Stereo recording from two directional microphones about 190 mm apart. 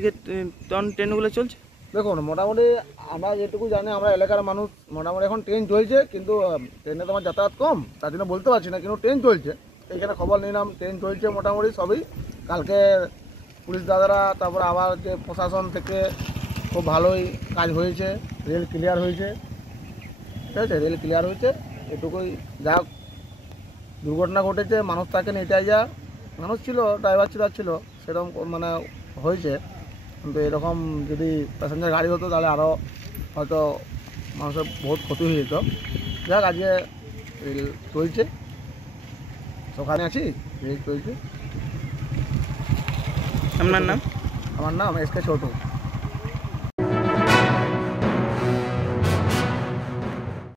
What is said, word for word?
ট্রেনগুলো চলছে? দেখুন মোটামুটি আমরা যেটুকু জানি আমরা এলাকার মানুষ মোটামুটি এখন ট্রেন চলছে, কিন্তু ট্রেনে তোমার যাতায়াত কম তার জন্য বলতে পারছি না, কিন্তু ট্রেন চলছে। এইখানে খবর নিলাম ট্রেন চলছে মোটামুটি সবই। কালকে পুলিশ দাদারা তারপর আবার যে প্রশাসন থেকে খুব ভালোই কাজ হয়েছে, রেল ক্লিয়ার হয়েছে, ঠিক আছে, রেল ক্লিয়ার হয়েছে এটুকুই। যা দুর্ঘটনা ঘটেছে মানুষ থাকেন এটাই, যা মানুষ ছিল ড্রাইভার ছিল ছিল সেরকম মানে হয়েছে, কিন্তু এরকম যদি প্যাসেঞ্জার গাড়ি হতো তাহলে আরও হয়তো মানুষের বহুত ক্ষতি হয়ে যেত। যাক আজকে রেল চলছে, ওখানে আছি, রেল চলছে। আপনার নাম? আমার নাম এস কে ছোটু।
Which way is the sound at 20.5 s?
25° left (ahead or behind).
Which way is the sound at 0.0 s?
5° left (ahead or behind).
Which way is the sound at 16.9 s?
25° left (ahead or behind).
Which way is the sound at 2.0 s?
25° left (ahead or behind).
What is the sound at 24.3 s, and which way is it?
Speech, 25° left (ahead or behind).